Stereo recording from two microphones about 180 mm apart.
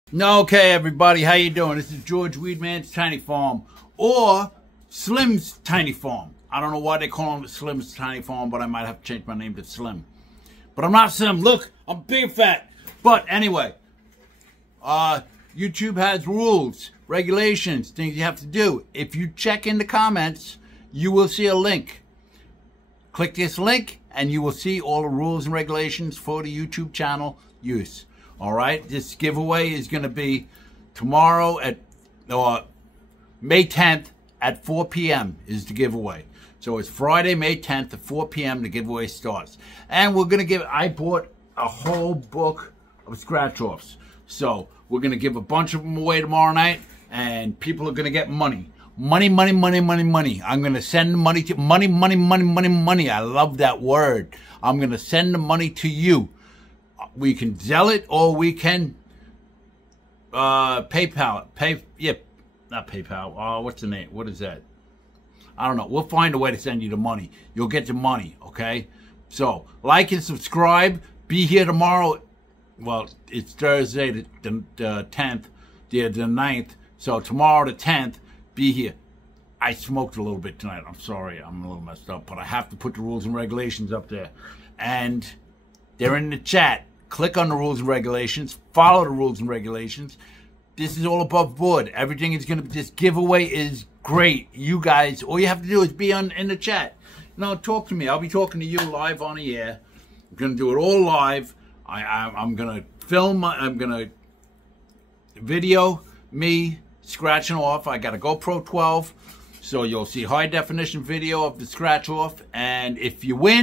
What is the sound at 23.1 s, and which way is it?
Speech, centre (ahead or behind).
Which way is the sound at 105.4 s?
Centre (ahead or behind).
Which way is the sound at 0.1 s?
Centre (ahead or behind).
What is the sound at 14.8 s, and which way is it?
A man's voice, centre (ahead or behind).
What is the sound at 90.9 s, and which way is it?
Speech, centre (ahead or behind).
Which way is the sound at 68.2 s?
5° right (ahead or behind).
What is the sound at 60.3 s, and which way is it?
Speech, 5° right (ahead or behind).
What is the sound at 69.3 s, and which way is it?
Speech, 5° right (ahead or behind).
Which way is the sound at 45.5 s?
5° right (ahead or behind).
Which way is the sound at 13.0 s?
Centre (ahead or behind).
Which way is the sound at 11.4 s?
30° right (ahead or behind).